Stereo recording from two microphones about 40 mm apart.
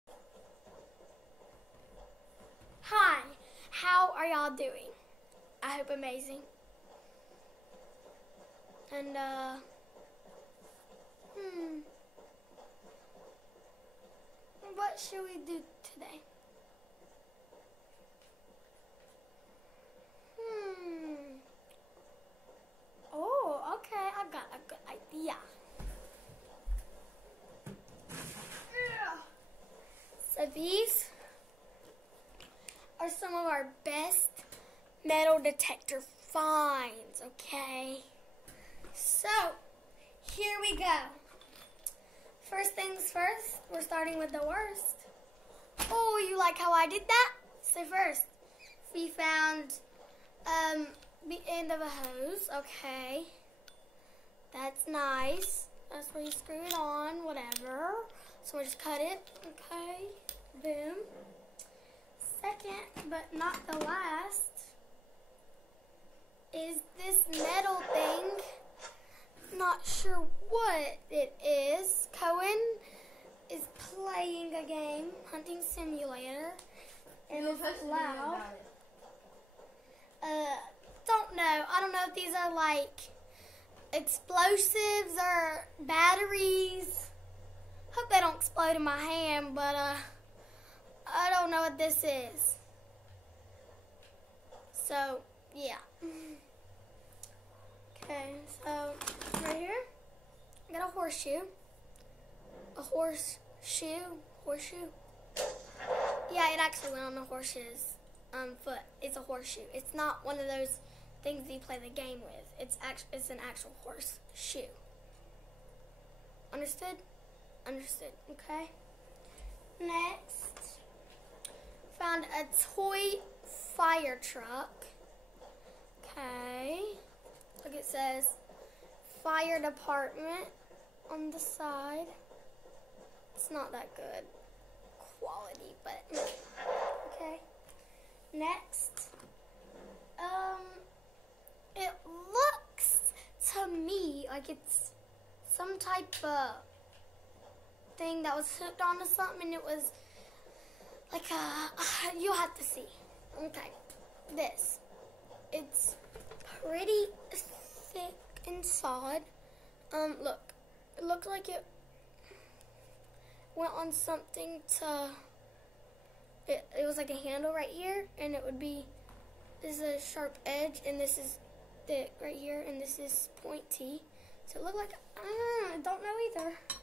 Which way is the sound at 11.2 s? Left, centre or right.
Centre.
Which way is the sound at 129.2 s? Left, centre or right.
Centre.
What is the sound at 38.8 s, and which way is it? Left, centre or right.
A woman's voice, centre.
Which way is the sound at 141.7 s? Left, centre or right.
Centre.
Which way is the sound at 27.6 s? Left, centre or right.
Right.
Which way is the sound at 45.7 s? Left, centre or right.
Centre.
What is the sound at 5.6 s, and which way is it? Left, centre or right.
A woman's voice, centre.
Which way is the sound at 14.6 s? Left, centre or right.
Centre.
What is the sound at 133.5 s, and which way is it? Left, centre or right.
Speech, centre.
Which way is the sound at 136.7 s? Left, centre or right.
Centre.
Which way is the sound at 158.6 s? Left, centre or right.
Centre.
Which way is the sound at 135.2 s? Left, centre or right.
Centre.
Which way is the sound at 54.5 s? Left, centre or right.
Centre.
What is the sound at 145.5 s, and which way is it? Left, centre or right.
A woman's voice, centre.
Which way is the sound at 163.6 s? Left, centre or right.
Centre.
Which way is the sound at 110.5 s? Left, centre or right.
Centre.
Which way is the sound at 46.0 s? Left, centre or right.
Centre.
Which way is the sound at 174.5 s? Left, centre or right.
Centre.